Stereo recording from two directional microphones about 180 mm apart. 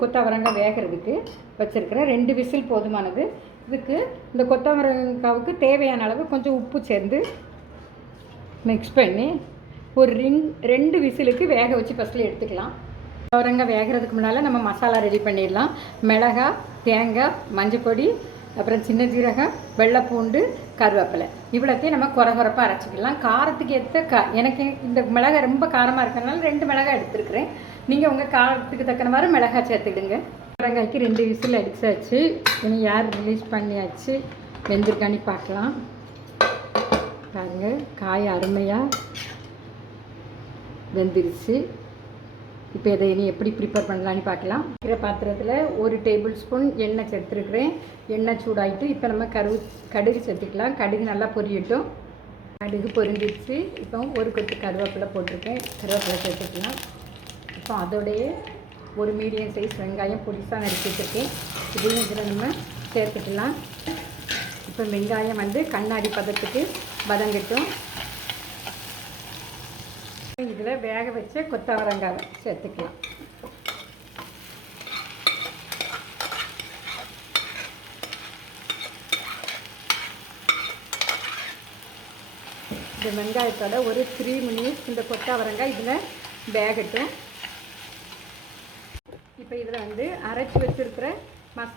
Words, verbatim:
கொத்தவரங்காய் வேகிறதுக்கு வச்சுருக்கிறேன். ரெண்டு விசில் போதுமானது. இதுக்கு இந்த கொத்தவரங்காவுக்கு தேவையான அளவு கொஞ்சம் உப்பு சேர்ந்து மிக்ஸ் பண்ணி ஒரு ரிங் ரெண்டு விசிலுக்கு வேக வச்சு ஃபஸ்ட்டில் எடுத்துக்கலாம். கொத்தவரங்காய் வேகிறதுக்கு முன்னால் நம்ம மசாலா ரெடி பண்ணிடலாம். மிளகாய், தேங்காய், மஞ்சப்பொடி, அப்புறம் சின்ன ஜீரகம், வெள்ளைப்பூண்டு, கருவேப்பிலை இவ்வளோத்தையும் நம்ம குறை குறைப்பாக அரைச்சிக்கலாம். காரத்துக்கு ஏற்ற கா எனக்கு இந்த மிளகாய் ரொம்ப காரமாக இருக்கிறதுனால ரெண்டு மிளகாய் எடுத்துருக்குறேன். நீங்கள் உங்கள் காரத்துக்கு தக்கன மாதிரி மிளகாய் சேர்த்துக்கிடுங்க. வெங்காய்க்கு ரெண்டு விசில் அடித்தாச்சு. இனி யார் ரிலீஸ் பண்ணியாச்சு வெந்திருக்கானி பார்க்கலாம். பாருங்க, காய் அருமையாக வெந்துருச்சு. இப்போ இதை இனி எப்படி ப்ரிப்பேர் பண்ணலான்னு பார்க்கலாம். இருக்கிற பாத்திரத்தில் ஒரு டேபிள் ஸ்பூன் எண்ணெய் சேர்த்துருக்குறேன். எண்ணெய் சூடாகிட்டு இப்போ நம்ம கரு கடுகு சேர்த்துக்கலாம். கடுகு நல்லா பொரியட்டும். கடுகு பொரிஞ்சிடுச்சு. இப்போ ஒரு கொத்து கருவேப்பிலை போட்டிருக்கேன். கருவேப்பிலை சேர்த்துக்கலாம். இப்போ அதோடைய ஒரு மீடியம் சைஸ் வெங்காயம் பொடிசாக நறுக்கி வச்சுருக்கேன். இதையும் இதில் நம்ம சேர்த்துக்கலாம். இப்போ வெங்காயம் வந்து கண்ணாடி பதத்துக்கு வதங்கட்டும். இதில் வேக வச்ச கொத்தவரங்காவை சேர்த்துக்கலாம். இந்த வெங்காயத்தோட ஒரு த்ரீ மினிட்ஸ் இந்த கொத்தவரங்காய் இதில் வேகட்டும். இப்போ இதில் வந்து அரைச்சி வச்சுருக்கிற மசாலா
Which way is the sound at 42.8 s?
25° right (ahead or behind).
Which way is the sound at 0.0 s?
30° right (ahead or behind).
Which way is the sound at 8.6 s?
35° right (ahead or behind).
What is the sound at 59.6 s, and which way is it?
Speech, 15° right (ahead or behind).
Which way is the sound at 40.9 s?
25° right (ahead or behind).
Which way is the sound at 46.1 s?
20° right (ahead or behind).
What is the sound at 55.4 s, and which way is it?
Speech, 5° left (ahead or behind).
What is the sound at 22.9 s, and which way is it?
A woman's voice, 20° right (ahead or behind).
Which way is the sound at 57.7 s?
15° right (ahead or behind).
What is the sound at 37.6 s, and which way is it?
A woman's voice, 25° right (ahead or behind).